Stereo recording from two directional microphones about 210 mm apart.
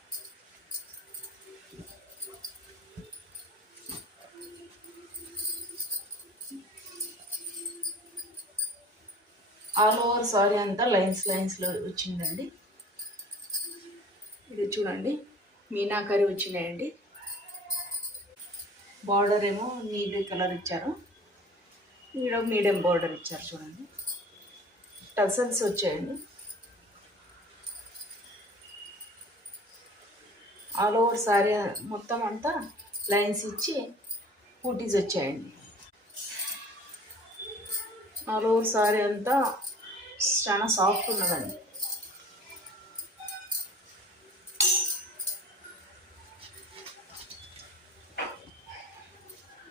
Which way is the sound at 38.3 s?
10° right (ahead or behind).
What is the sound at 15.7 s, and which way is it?
Speech, 10° right (ahead or behind).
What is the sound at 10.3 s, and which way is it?
Speech, 15° right (ahead or behind).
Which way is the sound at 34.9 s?
15° right (ahead or behind).